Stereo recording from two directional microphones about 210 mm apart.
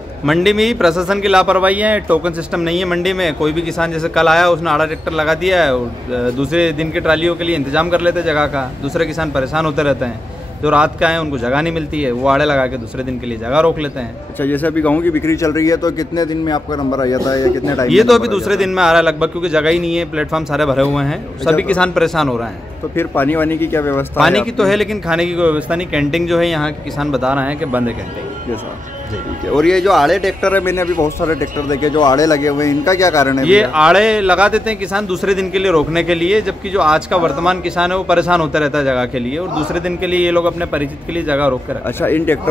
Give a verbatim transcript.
मंडी में ही प्रशासन की लापरवाही है, टोकन सिस्टम नहीं है मंडी में। कोई भी किसान जैसे कल आया उसने आड़ा ट्रैक्टर लगा दिया है और दूसरे दिन के ट्रालियों के लिए इंतजाम कर लेते जगह का। दूसरे किसान परेशान होते रहते हैं, जो रात का है उनको जगह नहीं मिलती है, वो आड़े लगा के दूसरे दिन के लिए जगह रोक लेते हैं। अच्छा, जैसे अभी गेहूं की बिक्री चल रही है तो कितने दिन में आपका नंबर आ जाता है या कितने टाइम? ये तो अभी दूसरे दिन में आ रहा है लगभग, क्योंकि जगह ही नहीं है, प्लेटफॉर्म सारे भरे हुए हैं। अच्छा, सभी तो किसान परेशान हो रहे हैं। तो फिर पानी वानी की क्या व्यवस्था? पानी की तो है, लेकिन खाने की कोई व्यवस्था नहीं। कैंटीन जो है यहाँ के किसान बता रहे हैं कि बंद है कैंटीन। जैसा ठीक है। और ये जो आड़े ट्रैक्टर है, मैंने अभी बहुत सारे ट्रैक्टर देखे जो आड़े लगे हुए हैं, इनका क्या कारण है? ये आड़े लगा देते हैं किसान दूसरे दिन के लिए रोकने के लिए, जबकि जो आज का वर्तमान किसान है वो परेशान होता रहता है जगह के लिए, और दूसरे दिन के लिए ये लोग अपने परिचित के लिए जगह रोक कर। अच्छा, इन ट्रैक्टर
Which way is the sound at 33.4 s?
5° right (ahead or behind).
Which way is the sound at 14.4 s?
10° left (ahead or behind).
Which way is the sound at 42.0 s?
10° left (ahead or behind).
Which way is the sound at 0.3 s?
Centre (ahead or behind).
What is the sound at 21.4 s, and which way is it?
A man's voice, 5° left (ahead or behind).